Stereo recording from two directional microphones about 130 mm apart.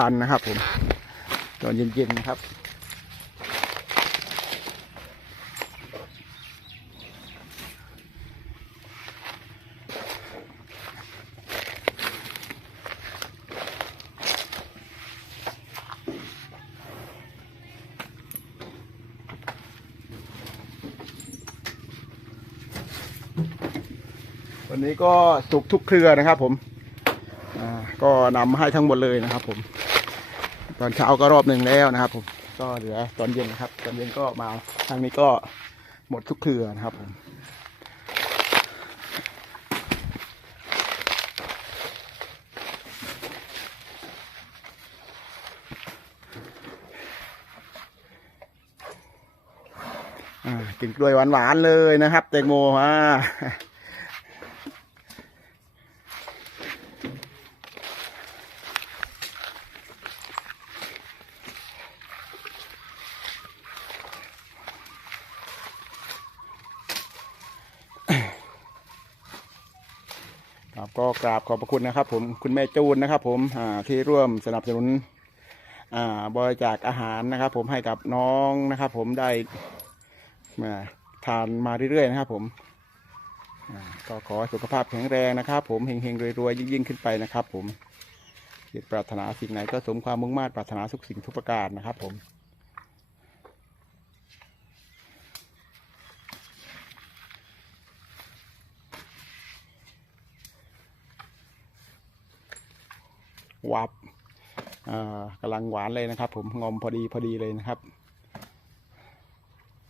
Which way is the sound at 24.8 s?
15° left (ahead or behind).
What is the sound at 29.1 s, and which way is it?
Speech, 10° right (ahead or behind).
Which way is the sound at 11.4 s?
Centre (ahead or behind).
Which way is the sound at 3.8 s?
40° right (ahead or behind).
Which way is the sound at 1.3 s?
25° left (ahead or behind).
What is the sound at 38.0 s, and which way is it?
Crumpling, centre (ahead or behind).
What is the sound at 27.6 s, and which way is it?
Speech, 20° left (ahead or behind).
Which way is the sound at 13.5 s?
10° right (ahead or behind).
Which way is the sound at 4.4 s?
45° right (ahead or behind).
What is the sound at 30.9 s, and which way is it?
Speech, 30° left (ahead or behind).